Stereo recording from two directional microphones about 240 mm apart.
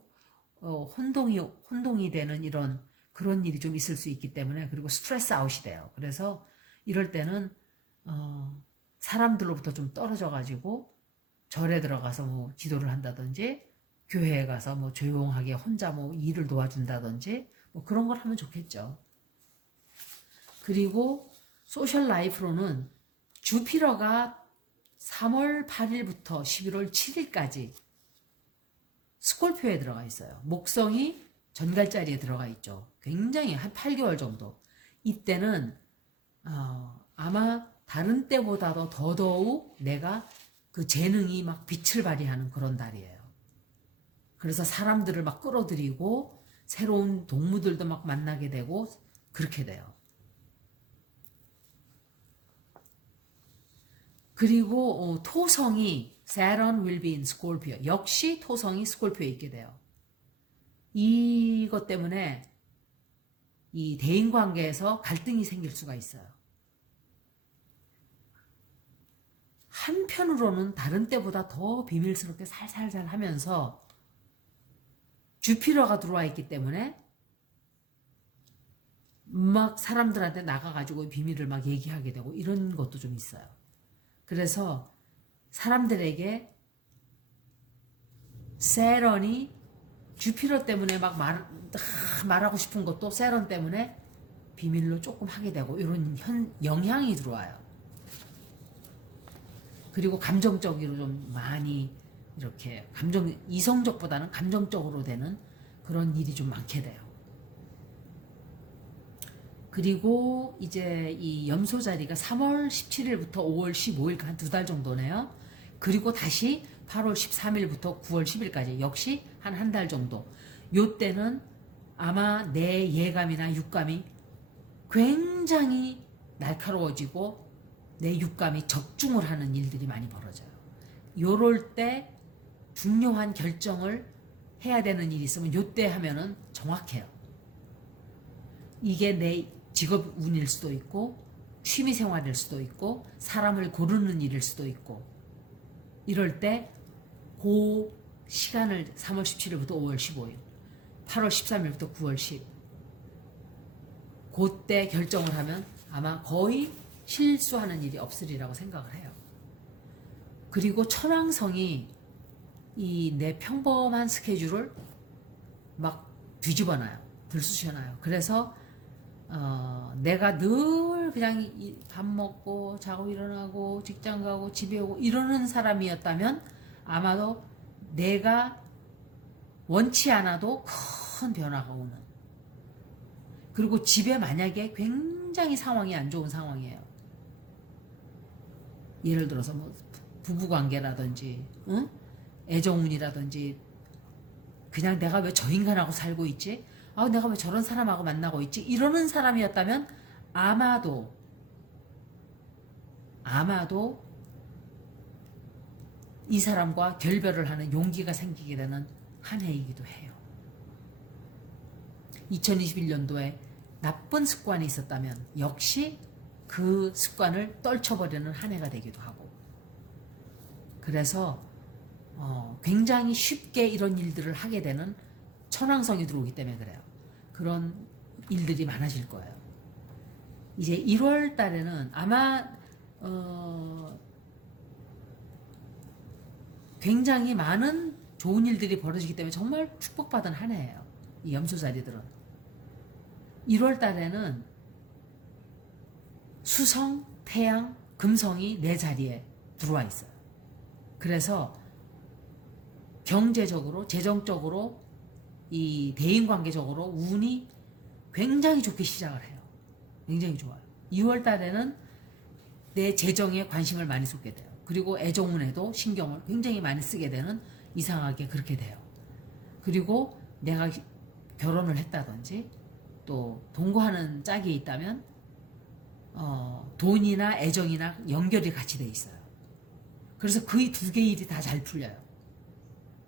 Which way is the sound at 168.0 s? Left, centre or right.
Right.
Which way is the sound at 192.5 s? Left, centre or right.
Right.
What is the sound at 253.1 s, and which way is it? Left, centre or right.
Speech, right.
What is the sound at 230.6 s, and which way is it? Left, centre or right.
Speech, right.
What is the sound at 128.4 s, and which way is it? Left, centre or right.
Speech, right.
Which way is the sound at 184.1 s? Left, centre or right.
Right.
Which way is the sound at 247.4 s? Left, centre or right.
Right.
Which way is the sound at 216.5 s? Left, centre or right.
Right.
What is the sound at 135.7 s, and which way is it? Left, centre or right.
Speech, right.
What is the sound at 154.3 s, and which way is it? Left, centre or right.
A woman's voice, right.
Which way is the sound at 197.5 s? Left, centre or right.
Right.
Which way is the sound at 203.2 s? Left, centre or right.
Right.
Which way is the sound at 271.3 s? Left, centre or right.
Right.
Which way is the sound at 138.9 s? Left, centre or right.
Right.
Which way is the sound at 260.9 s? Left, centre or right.
Right.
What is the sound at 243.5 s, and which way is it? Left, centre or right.
Speech, right.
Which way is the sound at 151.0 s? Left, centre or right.
Right.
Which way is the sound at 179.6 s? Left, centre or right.
Right.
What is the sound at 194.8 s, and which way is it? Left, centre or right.
Speech, right.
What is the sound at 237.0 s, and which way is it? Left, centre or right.
Speech, right.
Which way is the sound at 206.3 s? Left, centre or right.
Right.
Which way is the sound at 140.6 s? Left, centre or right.
Right.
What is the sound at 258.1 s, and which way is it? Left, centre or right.
Speech, right.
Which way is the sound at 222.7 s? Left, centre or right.
Right.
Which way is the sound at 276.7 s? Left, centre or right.
Right.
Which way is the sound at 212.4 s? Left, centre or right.
Right.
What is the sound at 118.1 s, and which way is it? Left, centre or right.
Speech, right.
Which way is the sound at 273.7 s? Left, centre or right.
Right.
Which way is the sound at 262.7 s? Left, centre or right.
Right.